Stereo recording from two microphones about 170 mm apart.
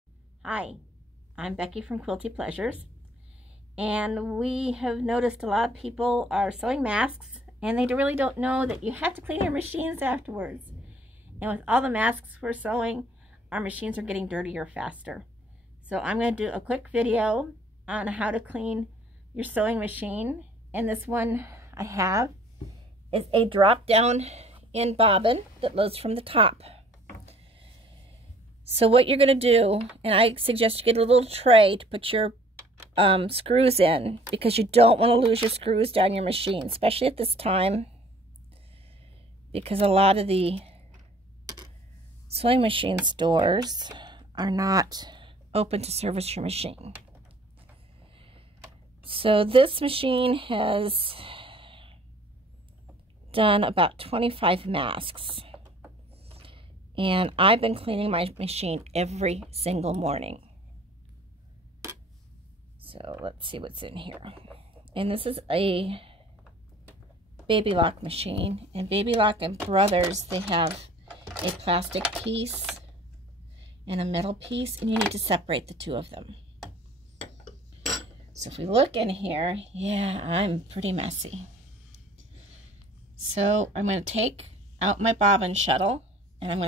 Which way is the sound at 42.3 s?
35° right (ahead or behind).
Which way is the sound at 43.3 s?
25° right (ahead or behind).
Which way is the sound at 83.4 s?
45° right (ahead or behind).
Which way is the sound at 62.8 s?
30° right (ahead or behind).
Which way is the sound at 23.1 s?
35° right (ahead or behind).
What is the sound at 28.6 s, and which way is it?
Speech, 35° right (ahead or behind).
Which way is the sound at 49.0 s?
30° right (ahead or behind).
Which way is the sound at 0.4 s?
5° right (ahead or behind).